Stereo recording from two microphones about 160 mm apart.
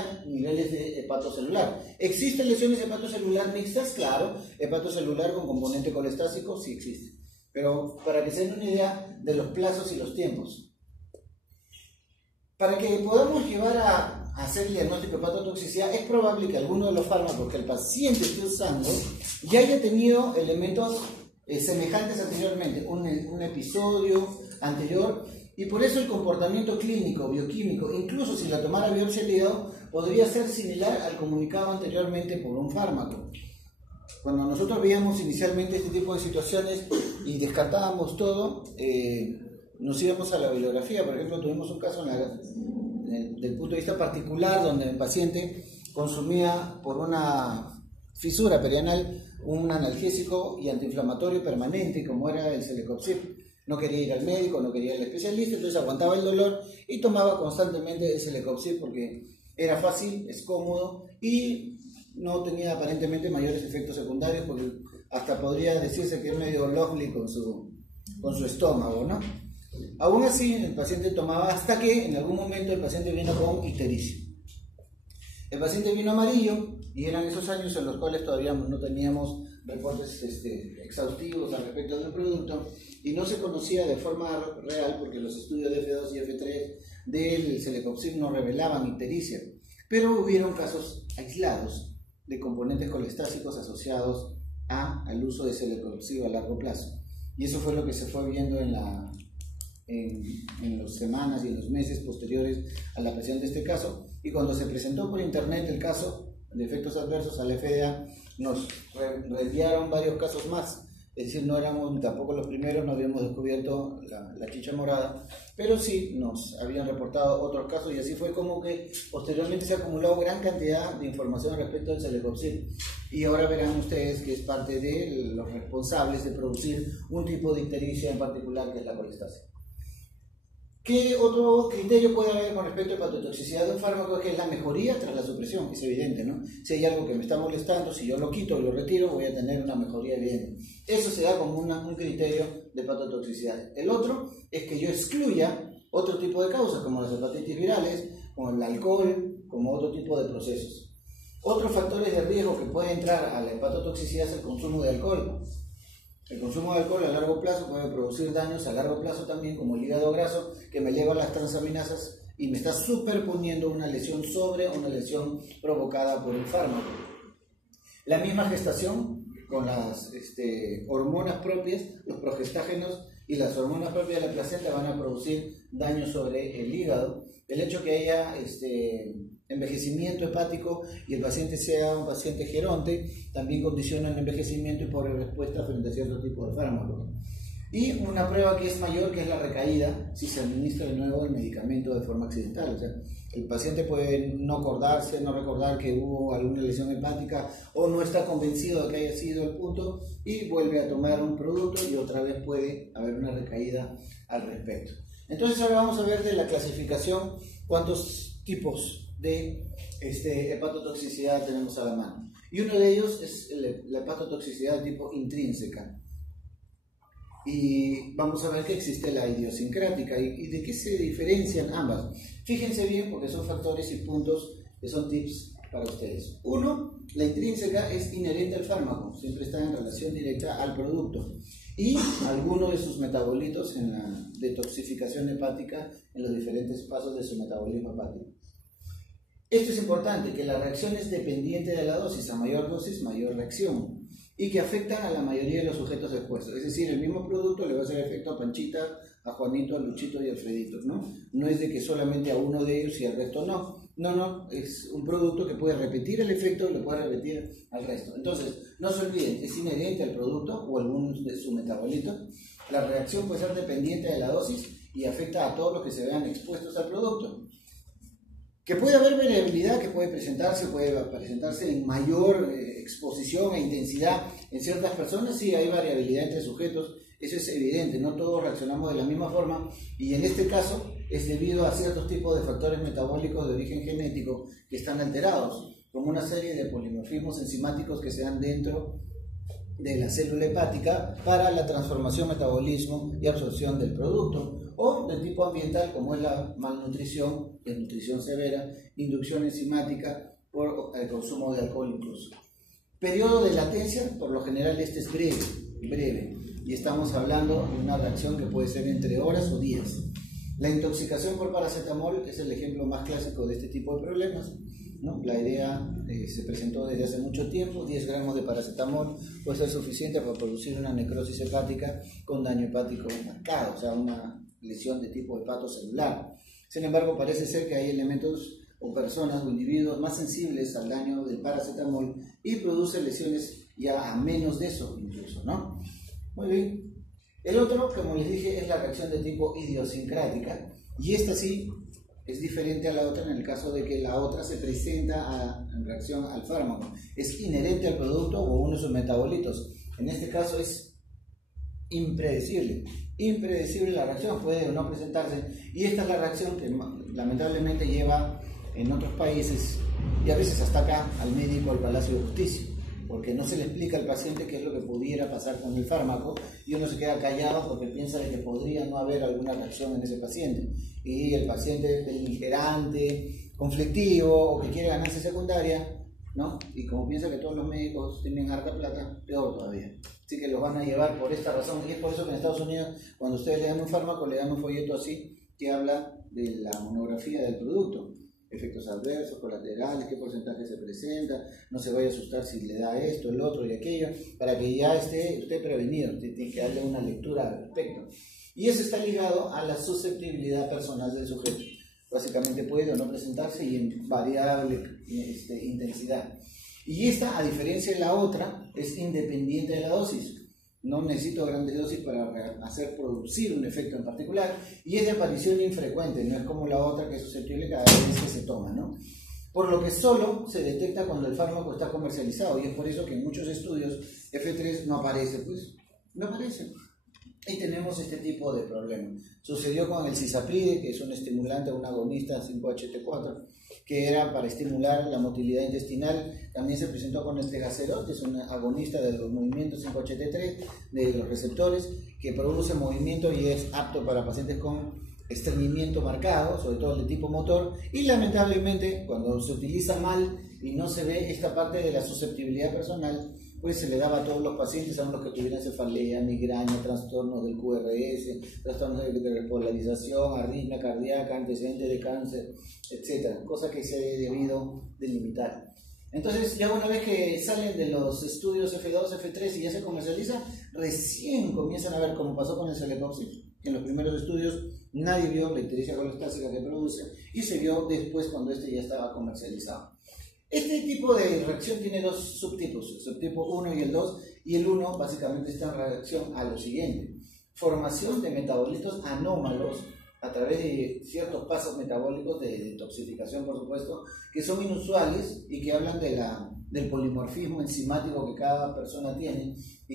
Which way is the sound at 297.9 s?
65° right (ahead or behind).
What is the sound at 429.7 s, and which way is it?
Speech, 50° right (ahead or behind).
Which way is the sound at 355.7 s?
55° right (ahead or behind).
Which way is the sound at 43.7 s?
50° right (ahead or behind).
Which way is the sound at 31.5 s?
50° right (ahead or behind).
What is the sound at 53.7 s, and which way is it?
Speech, 40° right (ahead or behind).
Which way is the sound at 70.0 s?
50° right (ahead or behind).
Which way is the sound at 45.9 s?
25° right (ahead or behind).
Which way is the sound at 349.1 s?
50° right (ahead or behind).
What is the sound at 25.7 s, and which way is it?
Speech, 55° right (ahead or behind).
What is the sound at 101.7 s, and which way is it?
Speech, 60° right (ahead or behind).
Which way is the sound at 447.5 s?
50° right (ahead or behind).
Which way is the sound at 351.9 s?
40° right (ahead or behind).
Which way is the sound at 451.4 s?
55° right (ahead or behind).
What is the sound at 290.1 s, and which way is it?
A man's voice, 55° right (ahead or behind).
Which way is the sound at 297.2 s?
50° right (ahead or behind).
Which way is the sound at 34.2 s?
60° right (ahead or behind).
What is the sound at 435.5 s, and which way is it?
Speech, 50° right (ahead or behind).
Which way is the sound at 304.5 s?
65° right (ahead or behind).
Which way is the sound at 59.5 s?
55° right (ahead or behind).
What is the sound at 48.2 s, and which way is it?
Speech, 35° right (ahead or behind).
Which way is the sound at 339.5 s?
50° right (ahead or behind).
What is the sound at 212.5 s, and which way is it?
Speech, 60° right (ahead or behind).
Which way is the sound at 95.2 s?
60° right (ahead or behind).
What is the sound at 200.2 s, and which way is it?
A man's voice, 65° right (ahead or behind).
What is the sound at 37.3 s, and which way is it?
Speech, 30° right (ahead or behind).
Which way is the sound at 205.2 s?
55° right (ahead or behind).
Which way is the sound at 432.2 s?
45° right (ahead or behind).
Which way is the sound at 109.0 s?
40° right (ahead or behind).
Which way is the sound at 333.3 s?
65° right (ahead or behind).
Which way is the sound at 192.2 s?
60° right (ahead or behind).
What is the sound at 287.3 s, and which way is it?
Speech, 60° right (ahead or behind).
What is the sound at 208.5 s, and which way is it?
Speech, 50° right (ahead or behind).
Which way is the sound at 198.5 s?
60° right (ahead or behind).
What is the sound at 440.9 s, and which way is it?
Speech, 55° right (ahead or behind).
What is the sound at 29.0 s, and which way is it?
Speech, 55° right (ahead or behind).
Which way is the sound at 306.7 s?
60° right (ahead or behind).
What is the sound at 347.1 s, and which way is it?
A man's voice, 60° right (ahead or behind).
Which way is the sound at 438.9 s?
50° right (ahead or behind).